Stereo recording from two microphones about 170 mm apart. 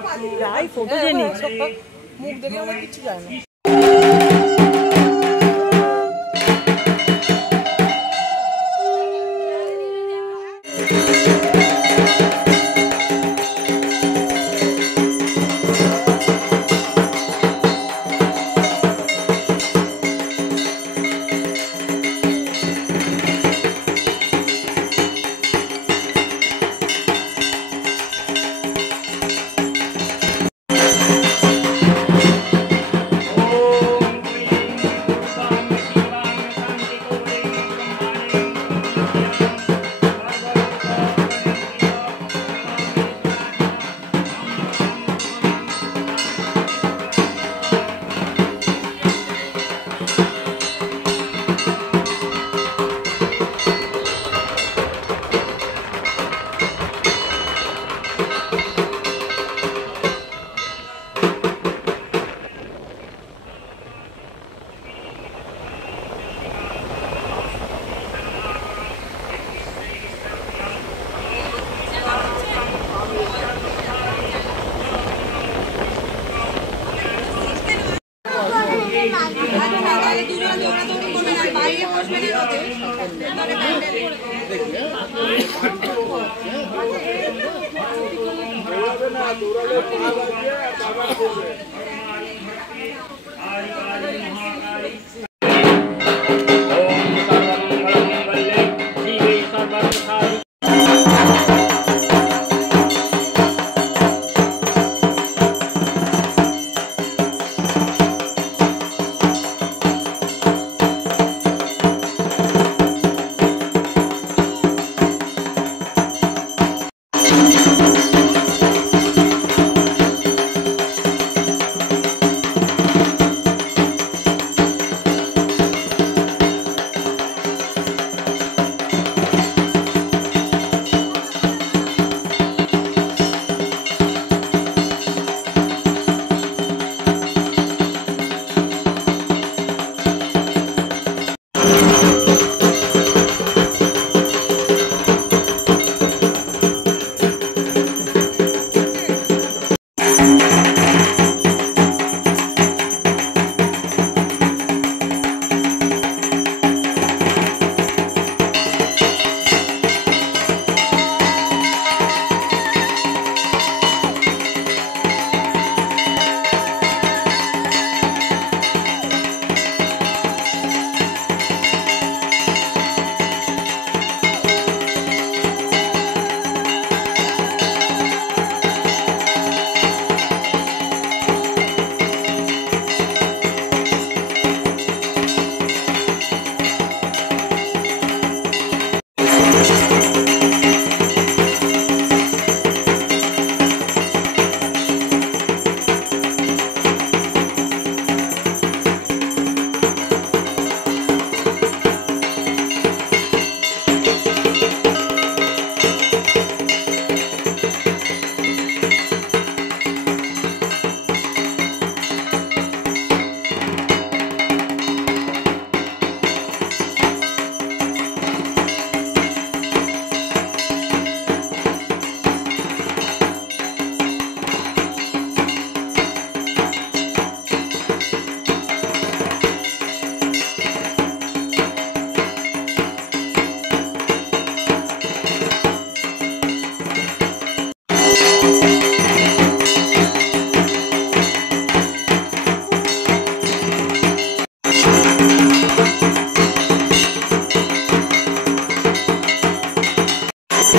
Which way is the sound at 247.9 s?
45° right (ahead or behind).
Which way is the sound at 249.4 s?
55° right (ahead or behind).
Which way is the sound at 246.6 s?
70° right (ahead or behind).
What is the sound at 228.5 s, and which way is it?
Music, 55° right (ahead or behind).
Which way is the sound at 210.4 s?
65° right (ahead or behind).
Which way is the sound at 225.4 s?
60° right (ahead or behind).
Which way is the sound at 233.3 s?
60° right (ahead or behind).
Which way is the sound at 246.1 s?
50° right (ahead or behind).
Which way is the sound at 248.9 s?
70° right (ahead or behind).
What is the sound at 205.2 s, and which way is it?
Music, 50° right (ahead or behind).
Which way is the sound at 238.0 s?
60° right (ahead or behind).